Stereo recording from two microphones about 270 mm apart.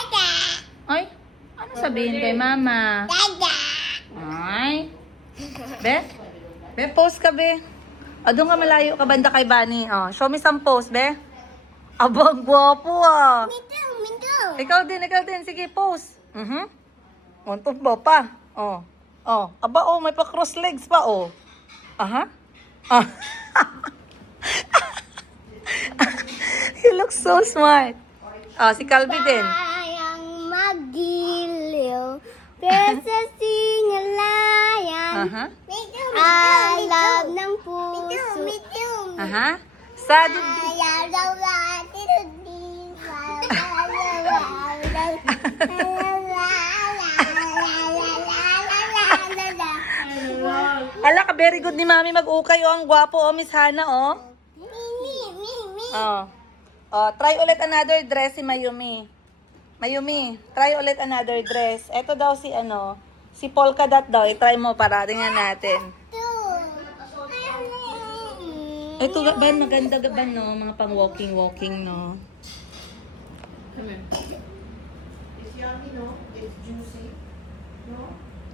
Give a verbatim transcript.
Ay, ano sabihin kay mama? Ay. Be? Be, post ka, be. O, doon ka malayo ka banda kay Bunny. O, show me some post, be. Abang, gwapo ah. Ikaw din, ikaw din. Sige, post. Mhm. Untog ba pa? O. O. Aba, o, may pa cross legs pa, o. Aha. Ah. You look so smart. O, si Calvi din. Sayang magiliw. Pero singalayan. Aha. Alab ng puso. Aha. Sa ala ka, very good ni Mami mag-ukay. O, ang gwapo, o, Miss Hana, o. O. O, try ulit another dress si Mayumi. Mayumi, try ulit another dress. Ito daw si ano, si polka dot daw. I-try mo para tingnan natin. Ito gaban, maganda gaban, no? Mga pang walking-walking, no? Come here. It's yummy, no? It's juicy. No?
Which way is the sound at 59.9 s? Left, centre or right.
Centre.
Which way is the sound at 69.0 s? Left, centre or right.
Left.